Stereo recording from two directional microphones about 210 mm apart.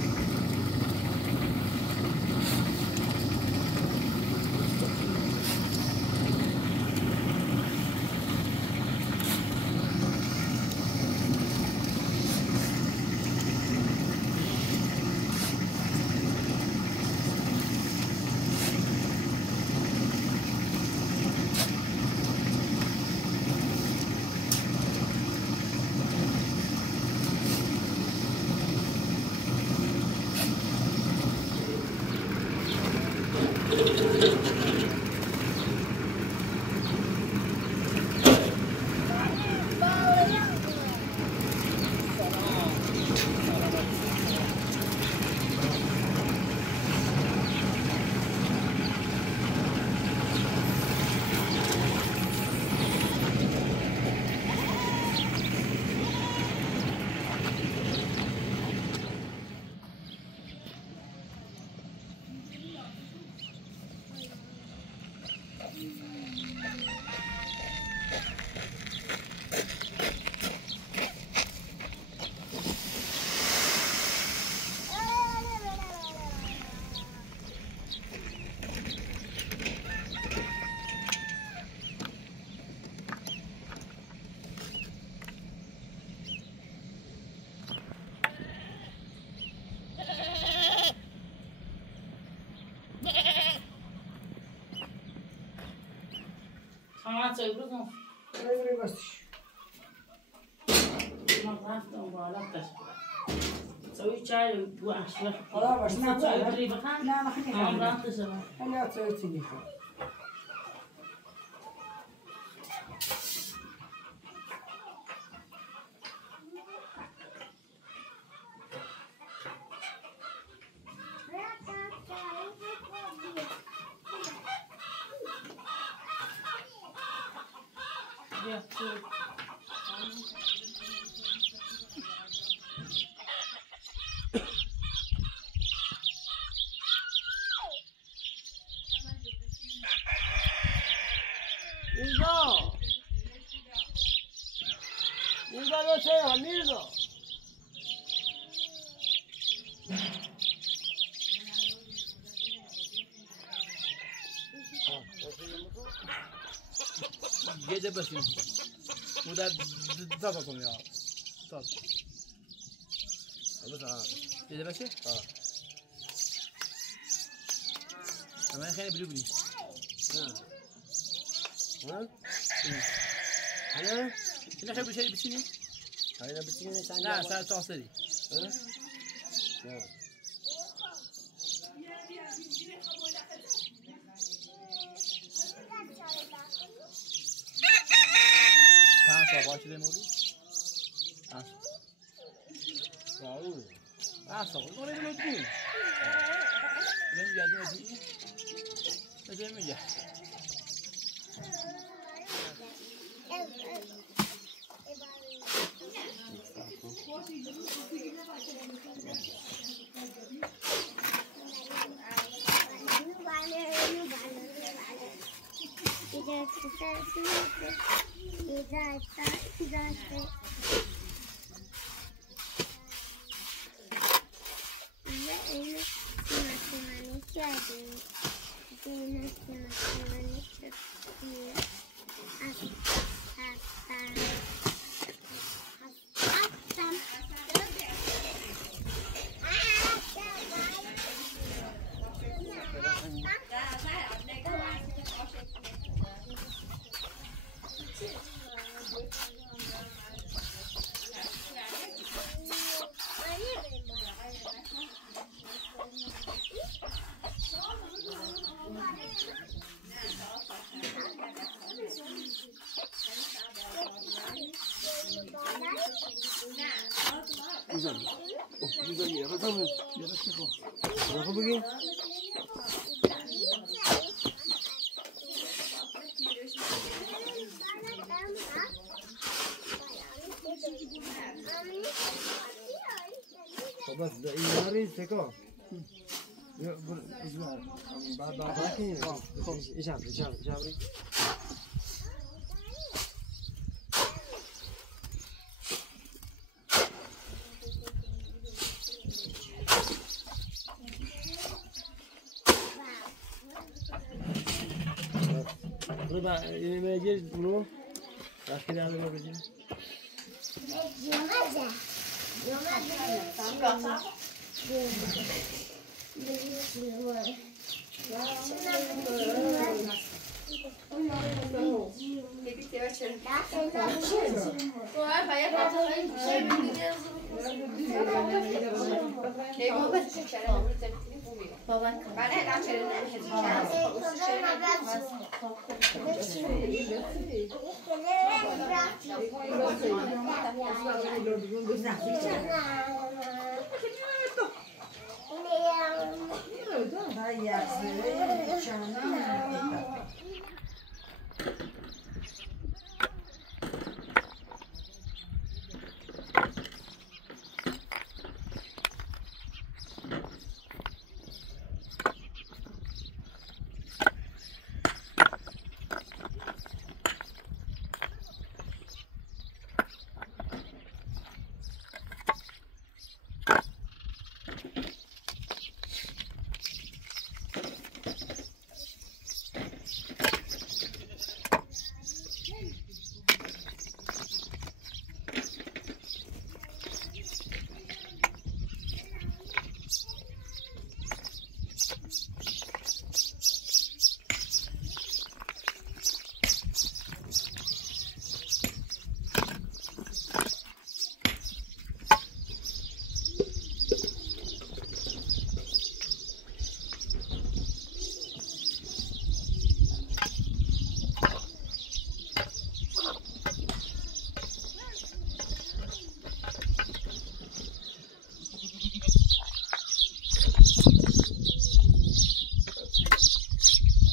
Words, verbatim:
ها چهارم. ببری بستش. ما رفتم بالا تشکر. سوی چای و عشق. حالا باش نه چای بری بخن. نه نخنی. هم رفت شدم. حالا چای چی میخوام. اینجا اینجا چه میرزا gece basayım. Bu da da da konuyor. Tamam. Hadi tamam. Gece başı? Ha. Hemen خیلی بلو بلی. Ha. Ha? Hala? Şimdi خیلی بشری بسینی؟ Hayır bitsini sen. Ne sen tasdiri. Ha? Ya. پنج تا باشه موری پنج واو پنج تا موری بلوتی نمیاد نمیاد نمیاد نمیاد इधर इधर इधर Güzel. Oh, güzel ya. Bakalım. Yarıştık o. Bırakın bakayım. بس ياري سكوا يقبل اسمع بعد بعد لكن خم ايجاب ايجاب ايجابي ربع ما يجي منو اخر هذا ما بيجي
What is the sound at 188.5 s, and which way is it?
Chicken, 55° left (ahead or behind).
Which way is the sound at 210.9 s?
45° left (ahead or behind).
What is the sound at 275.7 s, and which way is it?
Chicken, 40° left (ahead or behind).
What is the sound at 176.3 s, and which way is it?
Speech, 55° left (ahead or behind).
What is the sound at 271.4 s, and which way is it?
Chicken, 50° left (ahead or behind).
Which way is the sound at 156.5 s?
55° left (ahead or behind).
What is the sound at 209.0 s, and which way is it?
Bird, 25° left (ahead or behind).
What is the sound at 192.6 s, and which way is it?
Bird, 55° left (ahead or behind).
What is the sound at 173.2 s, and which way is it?
Sheep, 55° left (ahead or behind).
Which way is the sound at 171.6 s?
55° left (ahead or behind).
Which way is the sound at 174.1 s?
55° left (ahead or behind).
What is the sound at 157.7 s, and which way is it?
Speech, 55° left (ahead or behind).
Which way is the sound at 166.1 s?
55° left (ahead or behind).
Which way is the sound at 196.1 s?
55° left (ahead or behind).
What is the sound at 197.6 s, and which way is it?
Bird, 55° left (ahead or behind).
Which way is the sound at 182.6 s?
55° left (ahead or behind).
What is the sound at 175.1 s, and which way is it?
Bird, 50° left (ahead or behind).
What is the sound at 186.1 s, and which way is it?
Crowing, 50° left (ahead or behind).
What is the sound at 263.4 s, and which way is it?
Chicken, 45° left (ahead or behind).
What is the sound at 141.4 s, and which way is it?
Sheep, 25° right (ahead or behind).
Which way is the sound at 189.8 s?
55° left (ahead or behind).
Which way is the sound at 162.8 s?
55° left (ahead or behind).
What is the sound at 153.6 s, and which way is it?
Bird, 70° left (ahead or behind).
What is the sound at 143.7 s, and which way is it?
Bird, 70° left (ahead or behind).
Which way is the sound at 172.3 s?
55° left (ahead or behind).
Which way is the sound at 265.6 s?
45° left (ahead or behind).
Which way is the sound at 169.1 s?
55° left (ahead or behind).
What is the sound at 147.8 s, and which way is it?
Bird, 70° left (ahead or behind).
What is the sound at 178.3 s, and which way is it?
Bird, 55° left (ahead or behind).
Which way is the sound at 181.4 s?
50° left (ahead or behind).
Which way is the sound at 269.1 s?
45° left (ahead or behind).